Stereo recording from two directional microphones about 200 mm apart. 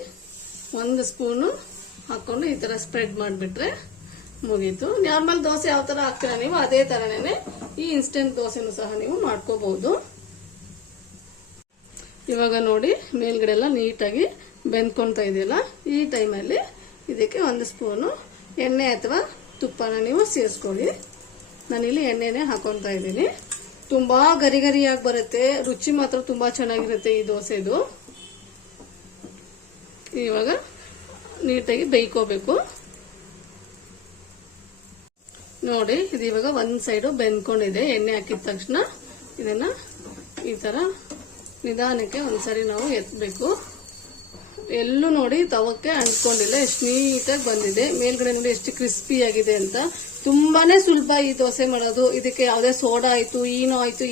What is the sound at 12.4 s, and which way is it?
A woman's voice, 45° left (ahead or behind).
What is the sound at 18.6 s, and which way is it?
Speech, 45° left (ahead or behind).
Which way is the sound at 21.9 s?
45° left (ahead or behind).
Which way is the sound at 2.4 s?
50° left (ahead or behind).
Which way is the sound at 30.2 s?
45° left (ahead or behind).